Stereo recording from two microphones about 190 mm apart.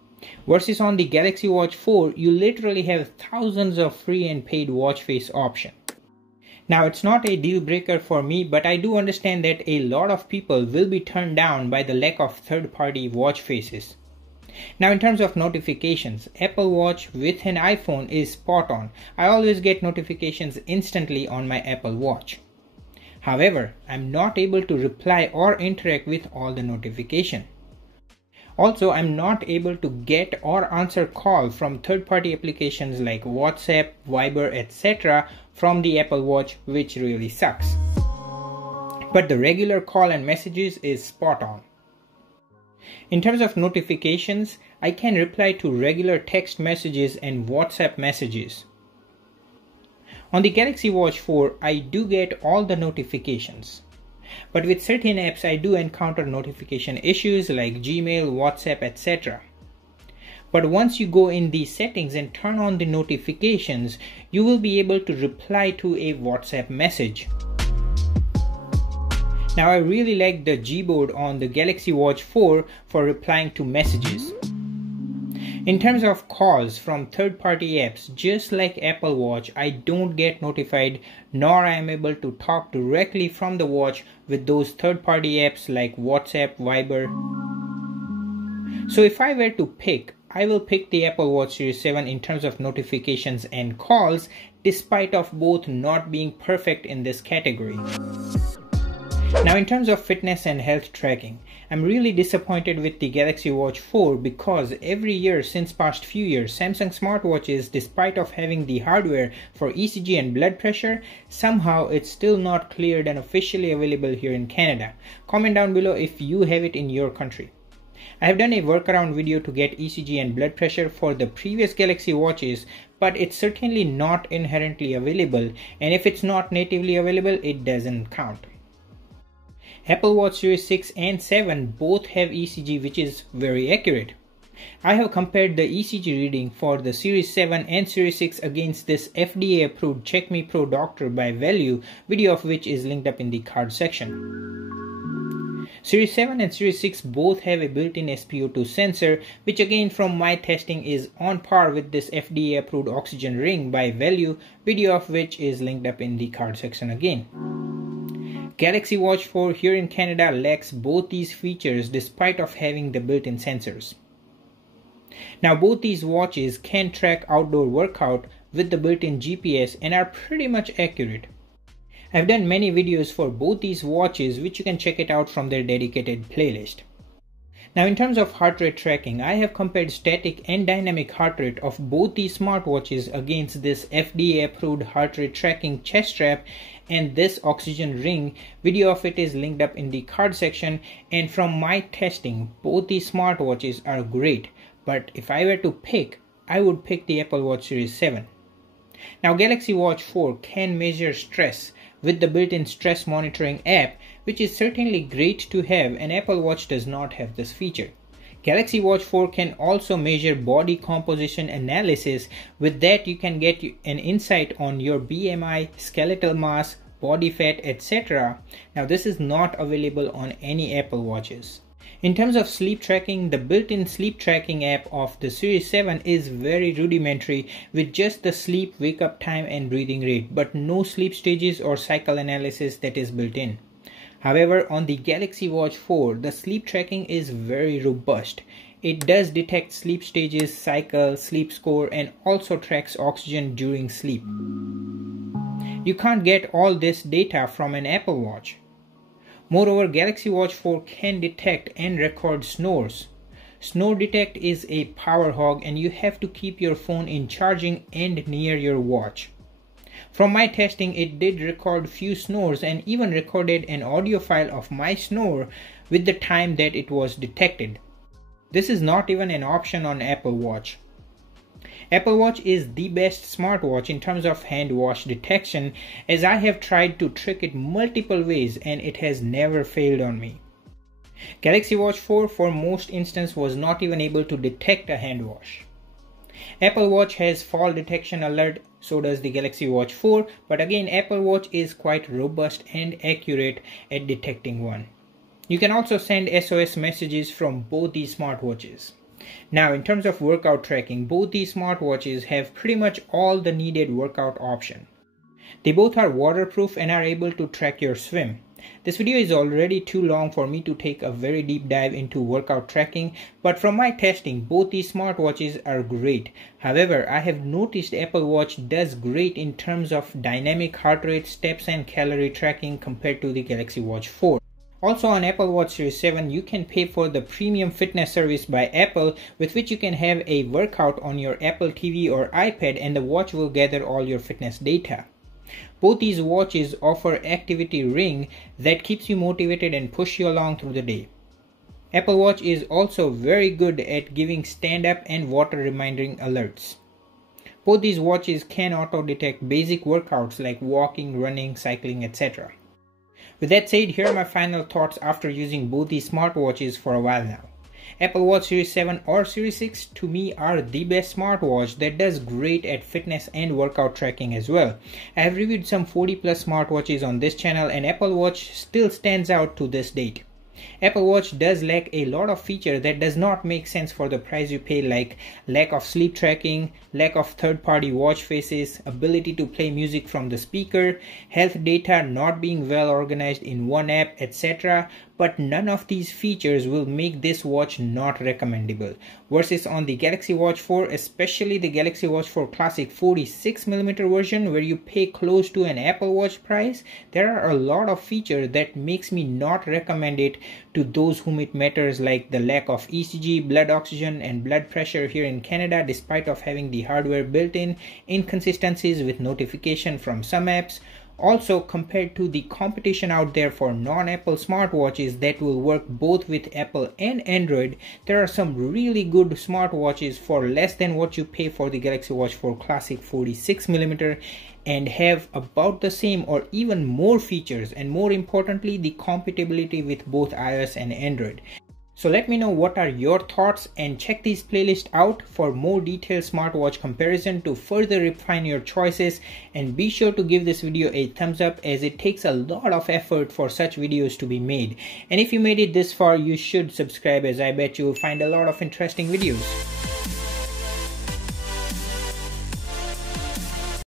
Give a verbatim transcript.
Versus on the Galaxy Watch four, you literally have thousands of free and paid watch face options. Now, it's not a deal breaker for me, but I do understand that a lot of people will be turned down by the lack of third-party watch faces. Now, in terms of notifications, Apple Watch with an iPhone is spot on. I always get notifications instantly on my Apple Watch. However, I'm not able to reply or interact with all the notifications. Also, I'm not able to get or answer calls from third-party applications like WhatsApp, Viber, et cetera from the Apple Watch, which really sucks. But the regular call and messages is spot on. In terms of notifications, I can reply to regular text messages and WhatsApp messages. On the Galaxy Watch four, I do get all the notifications. But with certain apps, I do encounter notification issues like Gmail, WhatsApp, et cetera. But once you go in the settings and turn on the notifications, you will be able to reply to a WhatsApp message. Now, I really like the Gboard on the Galaxy Watch four for replying to messages. In terms of calls from third-party apps, just like Apple Watch, I don't get notified, nor I am able to talk directly from the watch with those third-party apps like WhatsApp, Viber. So if I were to pick, I will pick the Apple Watch Series seven in terms of notifications and calls, despite of both not being perfect in this category. Now, in terms of fitness and health tracking, I'm really disappointed with the Galaxy Watch four because every year since past few years, Samsung smartwatches, despite of having the hardware for E C G and blood pressure, somehow it's still not cleared and officially available here in Canada. Comment down below if you have it in your country. I have done a workaround video to get E C G and blood pressure for the previous Galaxy Watches, but it's certainly not inherently available, and if it's not natively available, it doesn't count. Apple Watch Series six and seven both have E C G, which is very accurate. I have compared the E C G reading for the Series seven and Series six against this F D A approved Check Me Pro Doctor by Value, video of which is linked up in the card section. Series seven and Series six both have a built-in S P O two sensor, which again from my testing is on par with this F D A approved Oxygen Ring by Value, video of which is linked up in the card section again. Galaxy Watch four here in Canada lacks both these features despite of having the built-in sensors. Now, both these watches can track outdoor workout with the built-in G P S and are pretty much accurate. I've done many videos for both these watches, which you can check it out from their dedicated playlist. Now, in terms of heart rate tracking, I have compared static and dynamic heart rate of both these smartwatches against this F D A approved heart rate tracking chest strap and this Oxygen Ring, video of it is linked up in the card section, and from my testing, both these smartwatches are great, but if I were to pick, I would pick the Apple Watch Series seven. Now, Galaxy Watch four can measure stress with the built-in stress monitoring app, which is certainly great to have, and Apple Watch does not have this feature. Galaxy Watch four can also measure body composition analysis. With that, you can get an insight on your B M I, skeletal mass, body fat, et cetera. Now, this is not available on any Apple Watches. In terms of sleep tracking, the built-in sleep tracking app of the Series seven is very rudimentary with just the sleep, wake up time and breathing rate, but no sleep stages or cycle analysis that is built in. However, on the Galaxy Watch four, the sleep tracking is very robust. It does detect sleep stages, cycle, sleep score, and also tracks oxygen during sleep. You can't get all this data from an Apple Watch. Moreover, Galaxy Watch four can detect and record snores. Snore Detect is a power hog, and you have to keep your phone in charging and near your watch. From my testing, it did record few snores and even recorded an audio file of my snore with the time that it was detected. This is not even an option on Apple Watch. Apple Watch is the best smartwatch in terms of hand wash detection, as I have tried to trick it multiple ways and it has never failed on me. Galaxy Watch four for most instances was not even able to detect a hand wash. Apple Watch has fall detection alert, so does the Galaxy Watch four, but again Apple Watch is quite robust and accurate at detecting one. You can also send S O S messages from both these smartwatches. Now, in terms of workout tracking, both these smartwatches have pretty much all the needed workout option. They both are waterproof and are able to track your swim. This video is already too long for me to take a very deep dive into workout tracking, but from my testing, both these smartwatches are great. However, I have noticed Apple Watch does great in terms of dynamic heart rate, steps and calorie tracking compared to the Galaxy Watch four. Also on Apple Watch Series seven, you can pay for the premium fitness service by Apple, with which you can have a workout on your Apple T V or iPad and the watch will gather all your fitness data. Both these watches offer activity ring that keeps you motivated and push you along through the day. Apple Watch is also very good at giving stand-up and water reminding alerts. Both these watches can auto-detect basic workouts like walking, running, cycling, et cetera. With that said, here are my final thoughts after using both these smartwatches for a while now. Apple Watch Series seven or Series six to me are the best smartwatch that does great at fitness and workout tracking as well. I have reviewed some forty plus smartwatches on this channel and Apple Watch still stands out to this date. Apple Watch does lack a lot of features that does not make sense for the price you pay, like lack of sleep tracking, lack of third-party watch faces, ability to play music from the speaker, health data not being well organized in one app, et cetera. But none of these features will make this watch not recommendable. Versus on the Galaxy Watch four, especially the Galaxy Watch four Classic forty-six millimeter version where you pay close to an Apple Watch price, there are a lot of features that makes me not recommend it to those whom it matters, like the lack of E C G, blood oxygen and blood pressure here in Canada despite of having the hardware built in, inconsistencies with notification from some apps. Also, compared to the competition out there for non-Apple smartwatches that will work both with Apple and Android, there are some really good smartwatches for less than what you pay for the Galaxy Watch four Classic forty-six millimeter and have about the same or even more features, and more importantly the compatibility with both iOS and Android. So let me know what are your thoughts and check these playlists out for more detailed smartwatch comparison to further refine your choices, and be sure to give this video a thumbs up as it takes a lot of effort for such videos to be made. And if you made it this far, you should subscribe, as I bet you will find a lot of interesting videos.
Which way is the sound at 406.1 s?
35° right (ahead or behind).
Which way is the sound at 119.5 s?
35° right (ahead or behind).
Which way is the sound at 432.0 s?
30° right (ahead or behind).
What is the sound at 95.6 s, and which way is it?
Speech, 40° right (ahead or behind).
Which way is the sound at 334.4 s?
35° right (ahead or behind).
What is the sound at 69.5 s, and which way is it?
Speech, 35° right (ahead or behind).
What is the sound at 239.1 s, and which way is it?
Speech, 35° right (ahead or behind).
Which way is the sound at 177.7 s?
30° right (ahead or behind).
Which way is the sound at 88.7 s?
35° right (ahead or behind).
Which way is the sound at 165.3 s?
35° right (ahead or behind).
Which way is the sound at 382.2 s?
35° right (ahead or behind).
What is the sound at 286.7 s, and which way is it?
Speech, 35° right (ahead or behind).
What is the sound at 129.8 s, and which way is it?
Speech, 30° right (ahead or behind).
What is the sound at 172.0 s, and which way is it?
Speech, 30° right (ahead or behind).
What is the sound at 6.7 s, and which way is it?
Speech, 35° right (ahead or behind).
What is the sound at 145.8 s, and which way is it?
Speech, 30° right (ahead or behind).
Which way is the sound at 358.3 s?
35° right (ahead or behind).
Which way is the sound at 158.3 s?
40° right (ahead or behind).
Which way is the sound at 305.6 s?
35° right (ahead or behind).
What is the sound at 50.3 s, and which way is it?
Speech, 35° right (ahead or behind).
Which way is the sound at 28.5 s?
25° right (ahead or behind).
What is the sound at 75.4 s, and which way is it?
Speech, 35° right (ahead or behind).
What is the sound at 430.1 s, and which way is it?
Speech, 35° right (ahead or behind).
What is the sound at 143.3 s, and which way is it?
Speech, 35° right (ahead or behind).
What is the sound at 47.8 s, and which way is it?
Speech, 40° right (ahead or behind).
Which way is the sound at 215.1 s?
35° right (ahead or behind).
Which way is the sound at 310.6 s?
35° right (ahead or behind).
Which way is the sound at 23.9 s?
35° right (ahead or behind).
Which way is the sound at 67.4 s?
Centre (ahead or behind).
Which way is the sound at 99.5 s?
35° right (ahead or behind).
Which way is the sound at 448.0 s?
45° right (ahead or behind).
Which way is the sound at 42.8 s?
35° right (ahead or behind).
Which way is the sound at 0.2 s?
35° right (ahead or behind).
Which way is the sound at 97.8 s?
Centre (ahead or behind).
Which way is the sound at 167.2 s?
30° right (ahead or behind).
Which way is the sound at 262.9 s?
35° right (ahead or behind).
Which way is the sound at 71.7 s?
35° right (ahead or behind).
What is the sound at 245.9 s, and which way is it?
Speech, 35° right (ahead or behind).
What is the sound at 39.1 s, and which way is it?
Speech, 35° right (ahead or behind).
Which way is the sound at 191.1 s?
40° right (ahead or behind).